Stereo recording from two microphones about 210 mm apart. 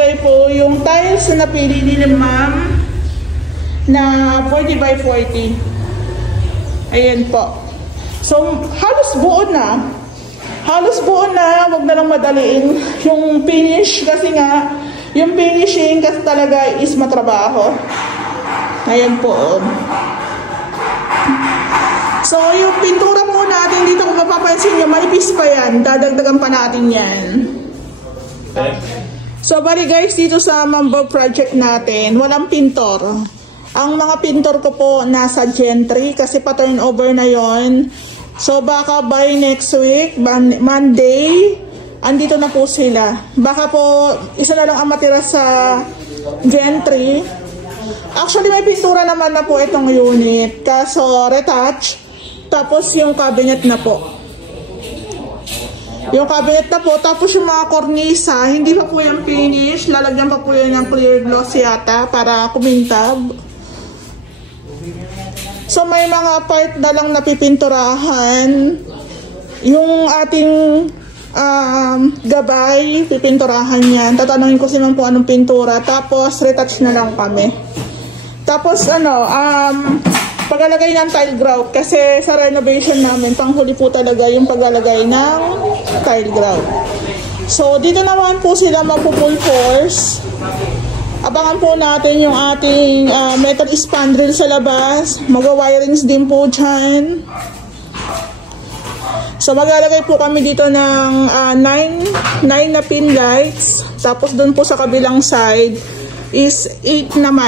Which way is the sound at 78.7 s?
10° right (ahead or behind).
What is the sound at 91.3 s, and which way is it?
Music, 25° right (ahead or behind).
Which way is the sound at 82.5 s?
25° right (ahead or behind).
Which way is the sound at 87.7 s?
20° right (ahead or behind).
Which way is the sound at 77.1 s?
25° right (ahead or behind).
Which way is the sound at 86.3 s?
20° right (ahead or behind).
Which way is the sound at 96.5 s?
15° left (ahead or behind).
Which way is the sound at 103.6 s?
10° right (ahead or behind).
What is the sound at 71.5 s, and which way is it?
Child singing, 30° right (ahead or behind).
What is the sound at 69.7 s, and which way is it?
Speech, 25° right (ahead or behind).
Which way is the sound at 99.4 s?
20° right (ahead or behind).